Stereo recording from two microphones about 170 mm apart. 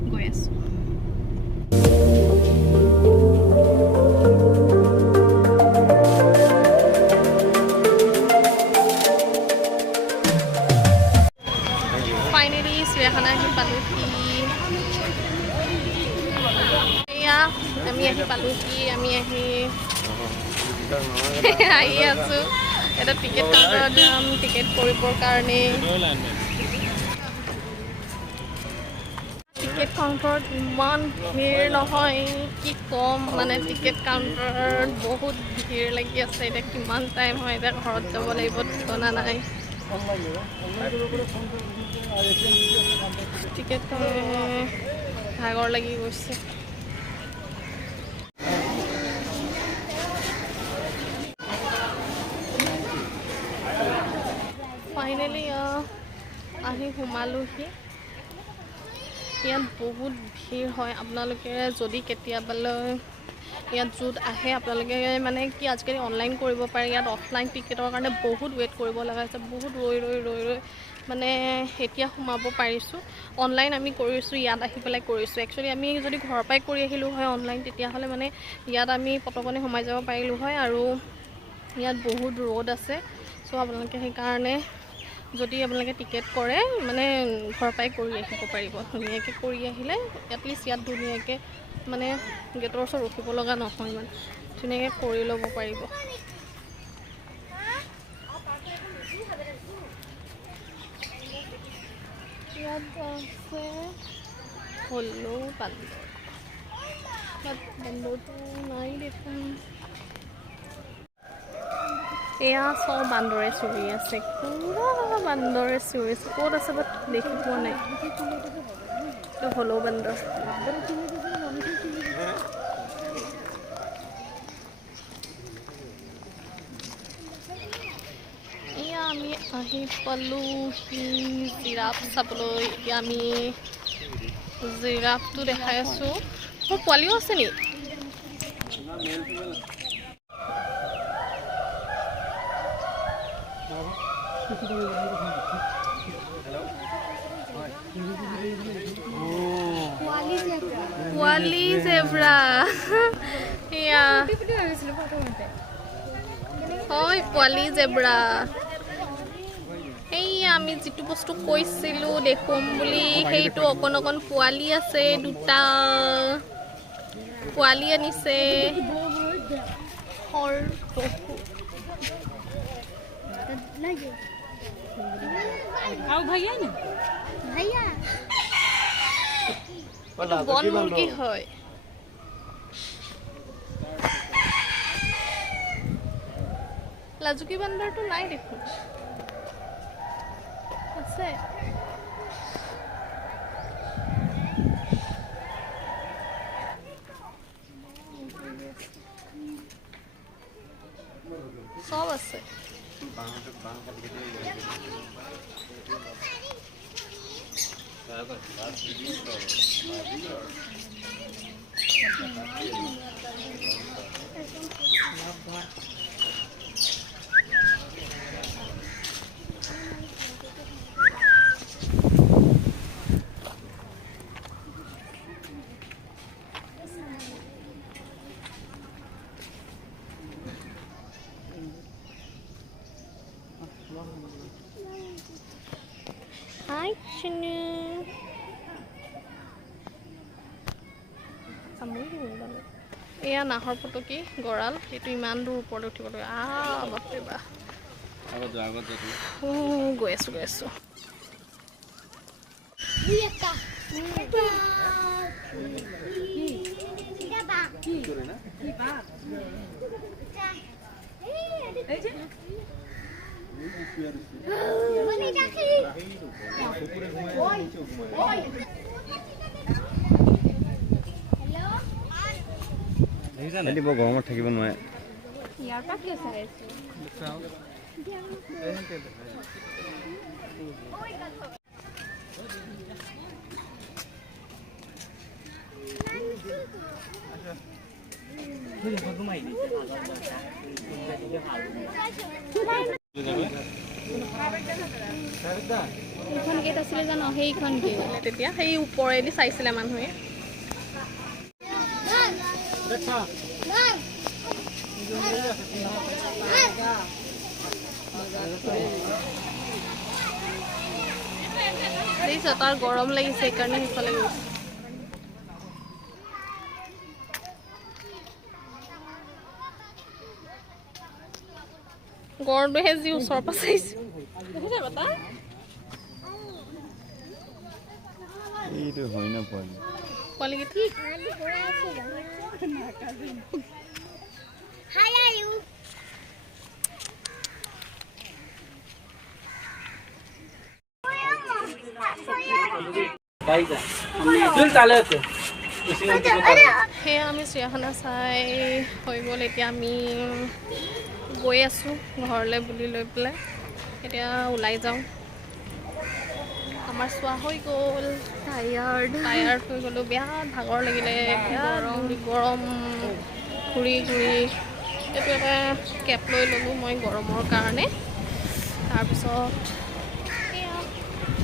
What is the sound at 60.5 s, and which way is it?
Speech, centre (ahead or behind).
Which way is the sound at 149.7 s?
35° right (ahead or behind).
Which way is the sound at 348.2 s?
Centre (ahead or behind).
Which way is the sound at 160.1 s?
5° right (ahead or behind).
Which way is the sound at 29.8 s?
10° right (ahead or behind).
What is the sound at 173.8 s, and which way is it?
Speech, 50° left (ahead or behind).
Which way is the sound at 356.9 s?
5° left (ahead or behind).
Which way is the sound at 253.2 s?
35° right (ahead or behind).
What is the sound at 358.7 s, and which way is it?
Speech, 20° right (ahead or behind).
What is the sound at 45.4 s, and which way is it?
Speech, centre (ahead or behind).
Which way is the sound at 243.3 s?
5° right (ahead or behind).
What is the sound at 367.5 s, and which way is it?
Speech, centre (ahead or behind).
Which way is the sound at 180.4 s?
5° left (ahead or behind).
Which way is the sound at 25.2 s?
Centre (ahead or behind).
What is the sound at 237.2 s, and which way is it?
Speech, 5° left (ahead or behind).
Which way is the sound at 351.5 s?
5° right (ahead or behind).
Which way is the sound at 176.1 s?
30° left (ahead or behind).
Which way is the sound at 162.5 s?
5° right (ahead or behind).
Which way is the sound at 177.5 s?
55° left (ahead or behind).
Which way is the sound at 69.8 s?
5° right (ahead or behind).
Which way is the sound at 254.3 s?
60° right (ahead or behind).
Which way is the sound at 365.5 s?
Centre (ahead or behind).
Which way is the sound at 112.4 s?
10° right (ahead or behind).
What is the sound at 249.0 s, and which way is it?
Speech, 5° right (ahead or behind).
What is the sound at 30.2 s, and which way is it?
Speech, centre (ahead or behind).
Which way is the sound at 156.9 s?
5° right (ahead or behind).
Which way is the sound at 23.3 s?
Centre (ahead or behind).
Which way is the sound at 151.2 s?
5° left (ahead or behind).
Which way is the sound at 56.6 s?
Centre (ahead or behind).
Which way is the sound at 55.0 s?
5° left (ahead or behind).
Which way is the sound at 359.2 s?
Centre (ahead or behind).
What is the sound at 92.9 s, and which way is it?
Speech, 10° right (ahead or behind).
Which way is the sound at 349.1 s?
Centre (ahead or behind).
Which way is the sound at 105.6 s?
10° left (ahead or behind).